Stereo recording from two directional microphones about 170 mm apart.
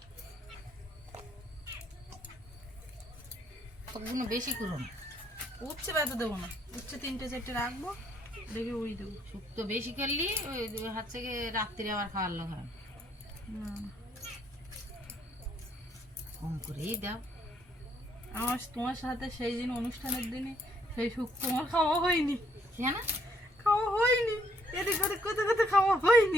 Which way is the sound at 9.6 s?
45° right (ahead or behind).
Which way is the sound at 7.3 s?
15° left (ahead or behind).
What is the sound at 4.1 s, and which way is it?
A woman's voice, 50° right (ahead or behind).